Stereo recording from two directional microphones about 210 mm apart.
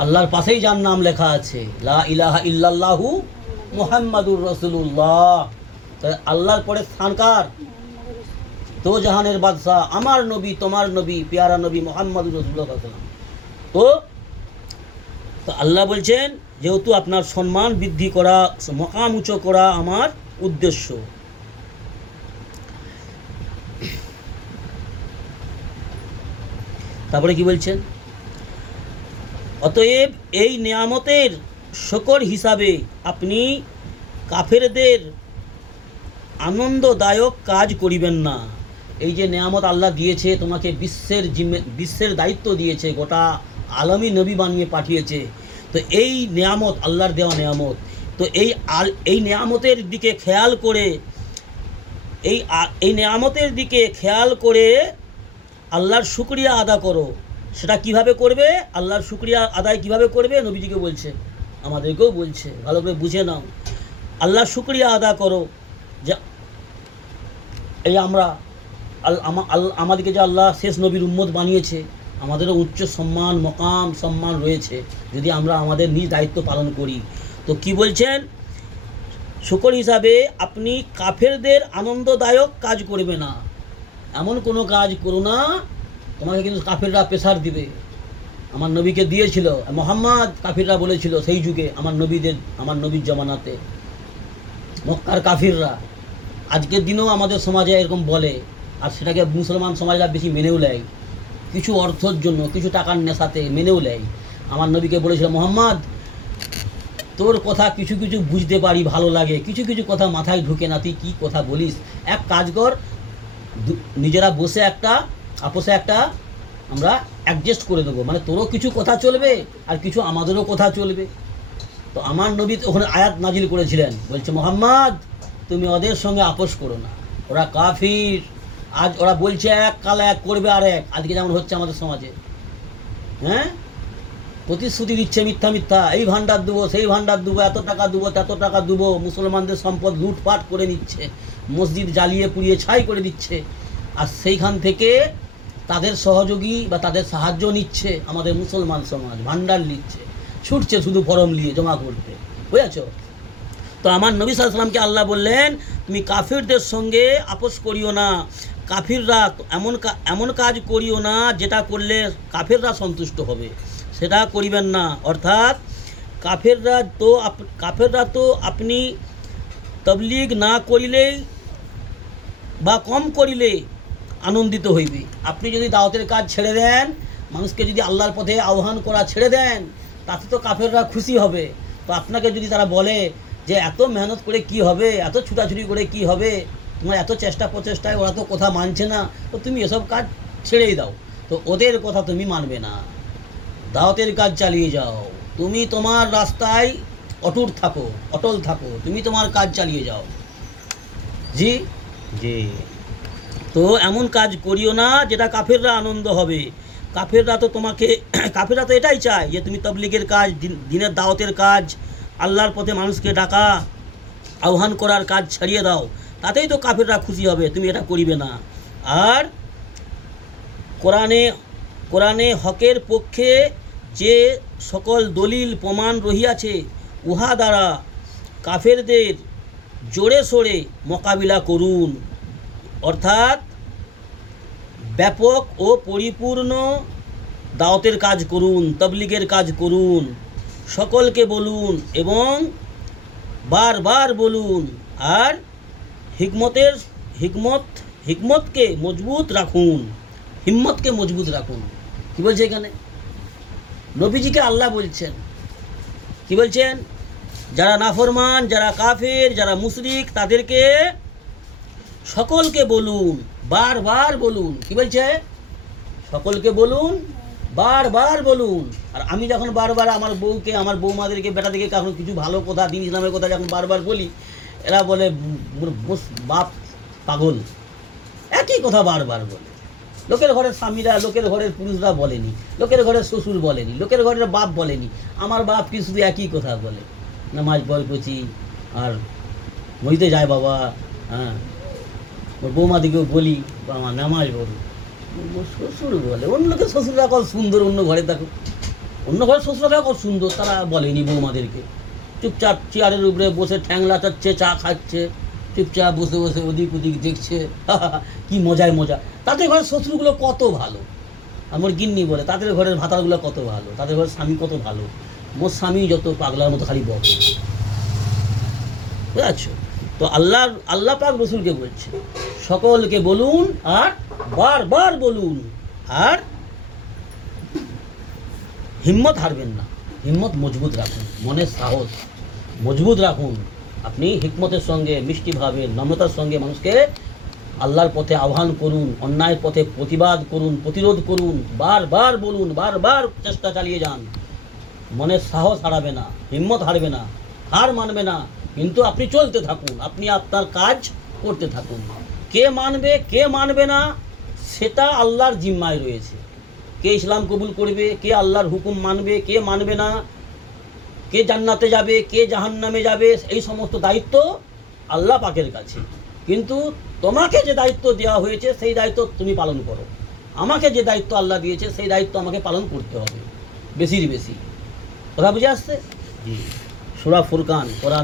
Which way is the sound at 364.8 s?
15° right (ahead or behind).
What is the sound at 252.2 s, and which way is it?
A man's voice, 15° right (ahead or behind).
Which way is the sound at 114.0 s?
15° right (ahead or behind).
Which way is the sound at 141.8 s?
15° right (ahead or behind).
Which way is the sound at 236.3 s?
10° right (ahead or behind).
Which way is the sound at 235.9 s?
10° right (ahead or behind).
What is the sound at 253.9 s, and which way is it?
A man's voice, 15° right (ahead or behind).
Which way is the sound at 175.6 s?
15° right (ahead or behind).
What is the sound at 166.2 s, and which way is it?
A man's voice, 10° right (ahead or behind).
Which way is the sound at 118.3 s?
20° right (ahead or behind).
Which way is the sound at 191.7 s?
15° right (ahead or behind).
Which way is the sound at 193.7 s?
15° right (ahead or behind).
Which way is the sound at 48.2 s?
10° right (ahead or behind).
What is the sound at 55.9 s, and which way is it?
A man's voice, 10° right (ahead or behind).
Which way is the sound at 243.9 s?
10° right (ahead or behind).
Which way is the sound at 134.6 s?
15° right (ahead or behind).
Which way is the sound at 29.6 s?
10° right (ahead or behind).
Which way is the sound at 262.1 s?
10° right (ahead or behind).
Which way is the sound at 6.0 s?
15° right (ahead or behind).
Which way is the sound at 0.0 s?
20° right (ahead or behind).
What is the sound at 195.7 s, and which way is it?
Speech, 20° right (ahead or behind).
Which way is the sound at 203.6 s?
10° right (ahead or behind).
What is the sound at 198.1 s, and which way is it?
A man's voice, 15° right (ahead or behind).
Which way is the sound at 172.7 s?
15° right (ahead or behind).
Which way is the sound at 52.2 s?
10° right (ahead or behind).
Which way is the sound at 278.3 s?
15° right (ahead or behind).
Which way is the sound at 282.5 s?
15° right (ahead or behind).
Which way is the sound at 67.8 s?
15° right (ahead or behind).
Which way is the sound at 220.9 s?
10° right (ahead or behind).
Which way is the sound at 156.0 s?
10° right (ahead or behind).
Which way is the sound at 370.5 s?
15° right (ahead or behind).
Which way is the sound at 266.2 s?
15° right (ahead or behind).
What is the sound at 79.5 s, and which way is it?
Speech, 10° right (ahead or behind).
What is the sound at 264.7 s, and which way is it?
Speech, 20° right (ahead or behind).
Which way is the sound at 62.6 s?
15° right (ahead or behind).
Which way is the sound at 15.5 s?
10° right (ahead or behind).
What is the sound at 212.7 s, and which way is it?
A man's voice, 15° right (ahead or behind).